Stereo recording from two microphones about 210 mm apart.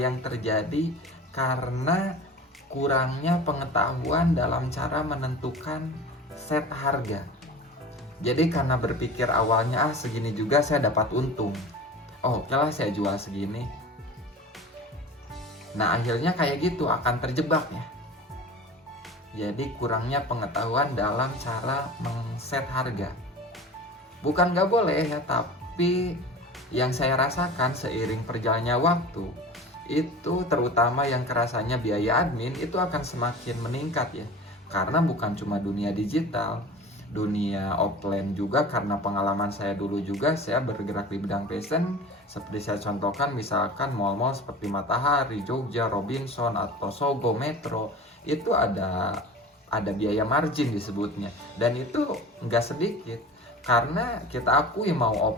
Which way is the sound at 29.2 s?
30° left (ahead or behind).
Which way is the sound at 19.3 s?
30° left (ahead or behind).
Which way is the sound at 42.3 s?
30° left (ahead or behind).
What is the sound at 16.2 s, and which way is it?
Speech, 25° left (ahead or behind).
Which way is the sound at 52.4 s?
30° left (ahead or behind).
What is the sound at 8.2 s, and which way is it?
Speech, 30° left (ahead or behind).